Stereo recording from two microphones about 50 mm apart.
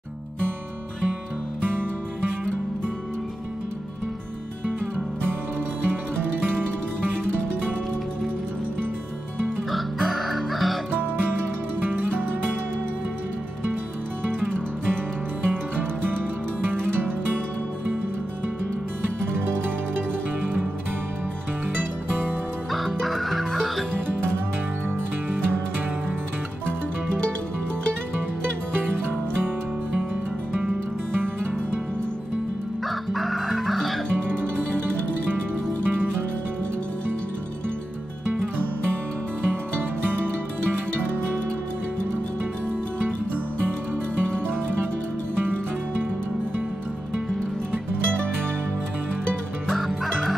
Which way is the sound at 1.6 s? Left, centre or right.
Right.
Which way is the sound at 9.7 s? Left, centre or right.
Centre.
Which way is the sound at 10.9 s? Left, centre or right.
Right.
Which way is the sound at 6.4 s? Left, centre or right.
Right.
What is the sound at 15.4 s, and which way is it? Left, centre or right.
Music, right.